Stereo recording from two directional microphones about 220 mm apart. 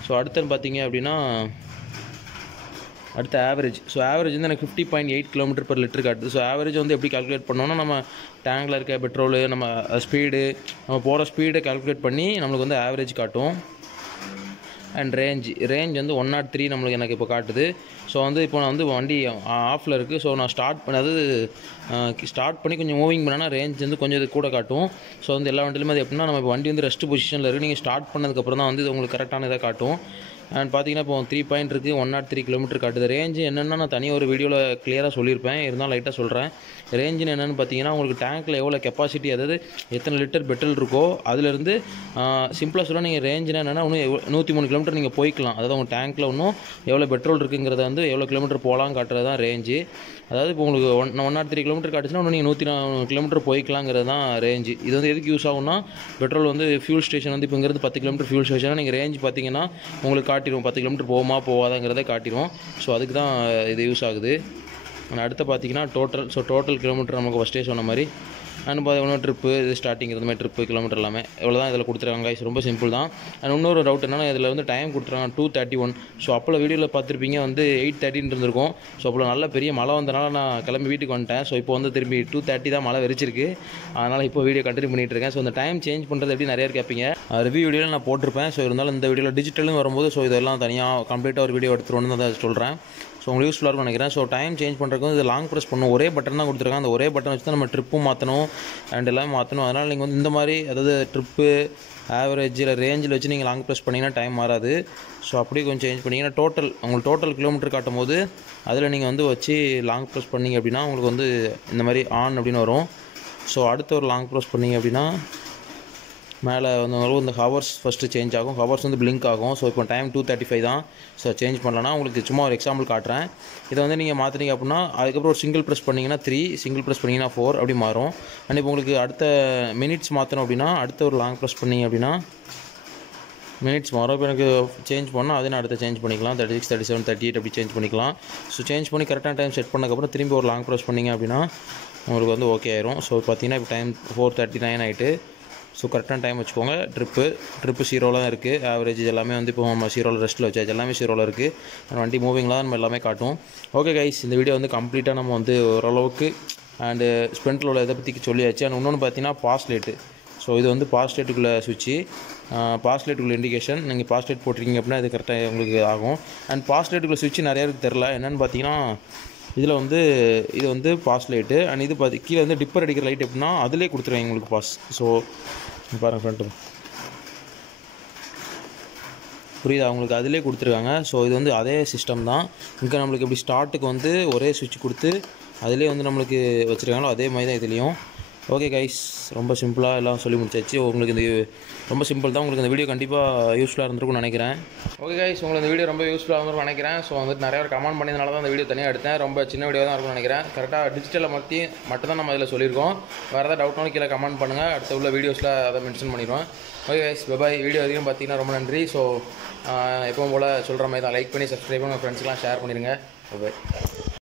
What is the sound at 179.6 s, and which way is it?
Speech, 45° left (ahead or behind).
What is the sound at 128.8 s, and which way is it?
Speech, 50° left (ahead or behind).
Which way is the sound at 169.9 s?
50° left (ahead or behind).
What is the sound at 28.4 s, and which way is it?
Speech, 20° left (ahead or behind).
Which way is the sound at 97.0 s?
45° left (ahead or behind).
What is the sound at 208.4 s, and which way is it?
A man's voice, 35° right (ahead or behind).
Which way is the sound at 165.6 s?
25° left (ahead or behind).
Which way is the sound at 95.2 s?
50° left (ahead or behind).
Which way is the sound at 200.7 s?
45° right (ahead or behind).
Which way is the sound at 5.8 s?
50° left (ahead or behind).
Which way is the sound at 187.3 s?
15° left (ahead or behind).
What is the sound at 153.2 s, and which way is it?
Speech, 20° left (ahead or behind).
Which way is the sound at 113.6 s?
50° left (ahead or behind).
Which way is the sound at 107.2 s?
50° left (ahead or behind).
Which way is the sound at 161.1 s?
50° left (ahead or behind).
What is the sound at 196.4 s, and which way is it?
Speech, 20° right (ahead or behind).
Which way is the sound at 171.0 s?
30° left (ahead or behind).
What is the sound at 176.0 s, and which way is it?
Speech, 30° left (ahead or behind).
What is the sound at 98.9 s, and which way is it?
A man's voice, 50° left (ahead or behind).